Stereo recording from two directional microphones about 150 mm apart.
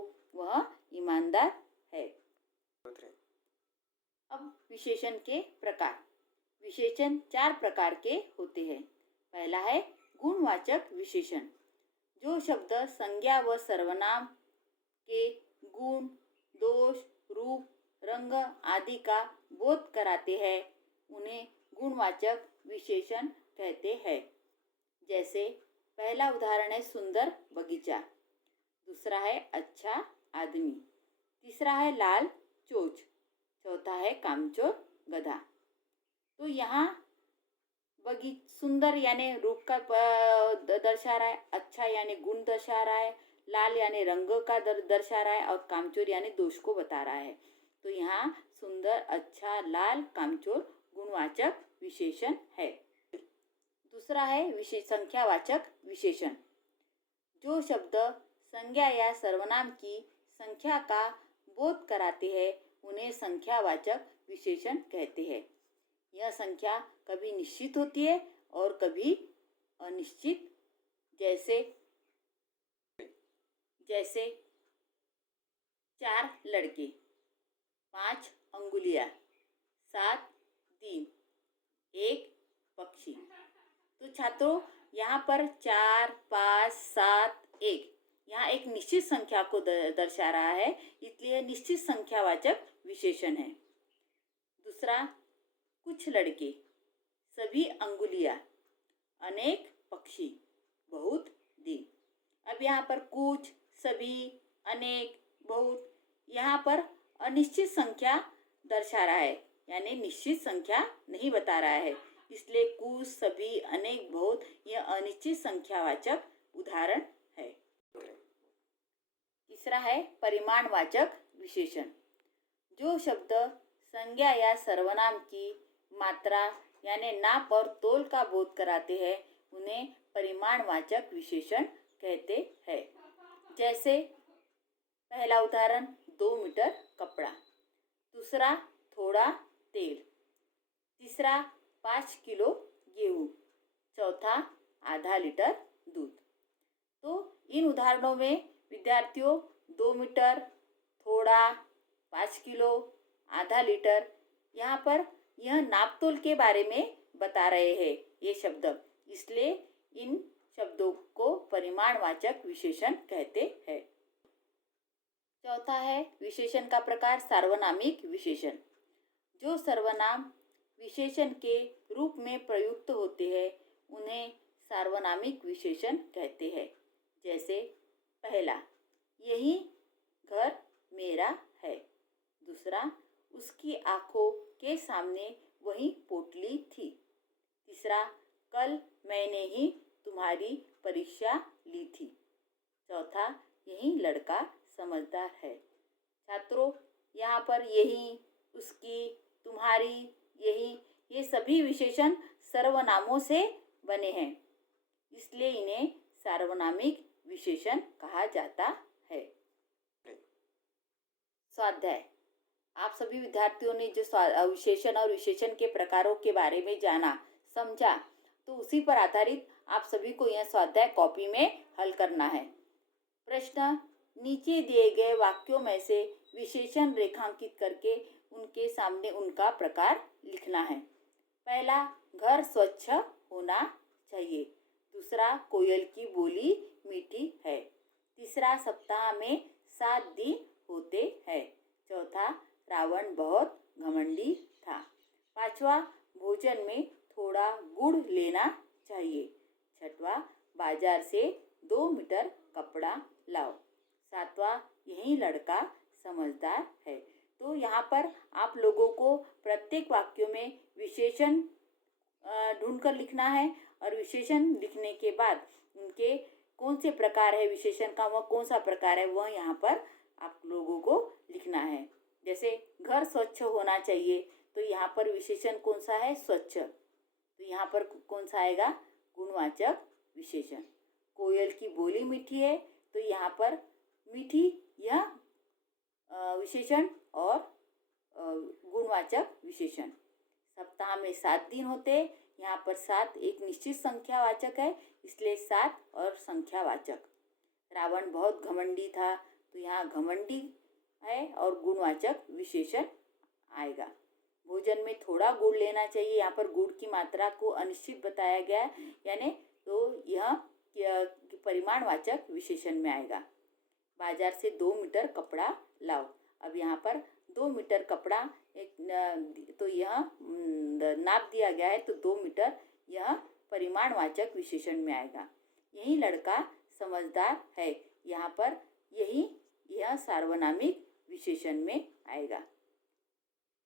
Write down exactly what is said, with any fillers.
वह ईमानदार है। अब विशेषण के प्रकार। विशेषण चार प्रकार के होते हैं। पहला है गुणवाचक विशेषण। जो शब्द संज्ञा व सर्वनाम के गुण, दोष, रूप, रंग आदि का बोध कराते हैं उन्हें गुणवाचक विशेषण कहते हैं। जैसे पहला उदाहरण है सुंदर बगीचा, दूसरा है अच्छा आदमी, तीसरा है लाल चोच, चौथा है कामचोर गधा। तो यहाँ बगी सुंदर यानी रूप का दर्शा रहा है, अच्छा यानी गुण दर्शा रहा है, लाल यानी रंग का दर्शा रहा है और कामचोर यानी दोष को बता रहा है। तो यहाँ सुंदर, अच्छा, लाल, कामचोर गुणवाचक विशेषण है। दूसरा है विशेष संख्यावाचक विशेषण। जो शब्द संज्ञा या सर्वनाम की संख्या का बोध कराते हैं उन्हें संख्यावाचक विशेषण कहते हैं। यह संख्या कभी निश्चित होती है और कभी अनिश्चित। जैसे जैसे चार लड़के, पांच अंगुलियां, सात दिन, एक पक्षी। तो छात्रों यहाँ पर चार, पाँच, सात, एक यहाँ एक निश्चित संख्या को दर्शा रहा है, इसलिए निश्चित संख्यावाचक विशेषण है। दूसरा कुछ लड़के, सभी अंगुलियां, अनेक पक्षी, बहुत दिन। अब यहाँ पर कुछ, सभी, अनेक, बहुत यहाँ पर अनिश्चित संख्या दर्शा रहा है, यानी निश्चित संख्या नहीं बता रहा है, इसलिए कुछ, सभी, अनेक, बहुत यह अनिश्चित संख्यावाचक उदाहरण है। तीसरा है परिमाणवाचक विशेषण। जो शब्द संज्ञा या सर्वनाम की मात्रा यानी नाप और तोल का बोध कराते हैं उन्हें परिमाणवाचक विशेषण कहते हैं। जैसे पहला उदाहरण दो मीटर कपड़ा, दूसरा थोड़ा तेल, तीसरा पाँच किलो गेहूँ, चौथा आधा लीटर दूध। तो इन उदाहरणों में विद्यार्थियों दो मीटर, थोड़ा, पाँच किलो, आधा लीटर यहाँ पर यह नाप तोल के बारे में बता रहे हैं ये शब्द, इसलिए इन शब्दों को परिमाणवाचक विशेषण कहते हैं। चौथा है विशेषण का प्रकार सार्वनामिक विशेषण। जो सर्वनाम विशेषण के रूप में प्रयुक्त होते हैं उन्हें सार्वनामिक विशेषण कहते हैं। जैसे पहला, यही घर मेरा है। दूसरा, उसकी आंखों के सामने वही पोटली थी। तीसरा, कल मैंने ही तुम्हारी परीक्षा ली थी। चौथा, यही लड़का समझदार है। छात्रों, यहाँ पर यही, उसकी, तुम्हारी, यही, ये सभी विशेषण सर्वनामों से बने हैं, इसलिए इन्हें सार्वनामिक विशेषण कहा जाता है। स्वाध्याय। आप सभी विद्यार्थियों ने जो विशेषण और विशेषण के प्रकारों के बारे में जाना, समझा, तो उसी पर आधारित आप सभी को यह स्वाध्याय कॉपी में हल करना है। प्रश्न, नीचे दिए गए वाक्यों में से विशेषण रेखांकित करके उनके सामने उनका प्रकार लिखना है। पहला, घर स्वच्छ होना चाहिए। दूसरा, कोयल की बोली मीठी है। तीसरा, सप्ताह में सात दिन होते हैं। चौथा, रावण बहुत घमंडी था। पांचवा, भोजन में थोड़ा गुड़ लेना चाहिए। छठवा, बाजार से दो मीटर कपड़ा लाओ। सातवां, यही लड़का समझदार है। तो यहाँ पर आप लोगों को प्रत्येक वाक्यों में विशेषण ढूंढकर लिखना है और विशेषण लिखने के बाद उनके कौन से प्रकार है, विशेषण का वह कौन सा प्रकार है वह यहाँ पर आप लोगों को लिखना है। जैसे घर स्वच्छ होना चाहिए, तो यहाँ पर विशेषण कौन सा है, स्वच्छ, तो यहाँ पर कौन सा आएगा, गुणवाचक विशेषण। कोयल की बोली मीठी है, तो यहाँ पर मीठी यह विशेषण और गुणवाचक विशेषण। सप्ताह में सात दिन होते, यहाँ पर सात एक निश्चित संख्यावाचक है, इसलिए सात और संख्यावाचक। रावण बहुत घमंडी था, तो यहाँ घमंडी है और गुणवाचक विशेषण आएगा। भोजन में थोड़ा गुड़ लेना चाहिए, यहाँ पर गुड़ की मात्रा को अनिश्चित बताया गया है, यानी तो यह परिमाणवाचक विशेषण में आएगा। बाजार से दो मीटर कपड़ा लाओ, अब यहाँ पर दो मीटर कपड़ा एक तो यह नाप दिया गया है, तो दो मीटर यह परिमाणवाचक विशेषण में आएगा। यही लड़का समझदार है, यहाँ पर यही यह सार्वनामिक विशेषण में आएगा।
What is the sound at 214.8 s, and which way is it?
A woman's voice, 35° left (ahead or behind).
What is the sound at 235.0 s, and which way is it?
A woman's voice, 45° left (ahead or behind).